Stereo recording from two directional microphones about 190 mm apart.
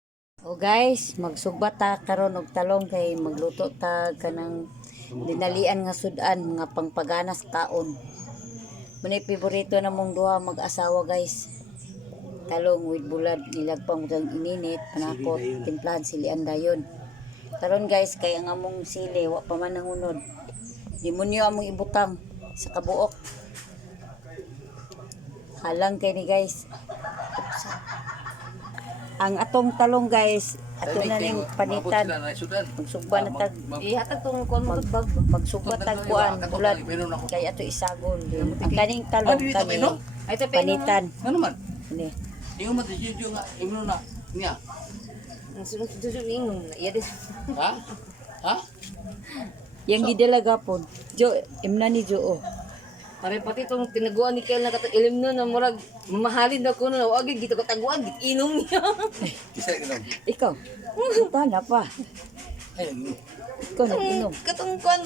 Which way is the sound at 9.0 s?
20° left (ahead or behind).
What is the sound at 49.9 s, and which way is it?
Speech, 30° right (ahead or behind).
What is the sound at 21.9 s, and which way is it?
A woman's voice, 15° left (ahead or behind).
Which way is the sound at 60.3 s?
25° right (ahead or behind).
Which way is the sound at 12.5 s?
30° left (ahead or behind).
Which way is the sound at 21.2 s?
20° left (ahead or behind).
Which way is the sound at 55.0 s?
5° left (ahead or behind).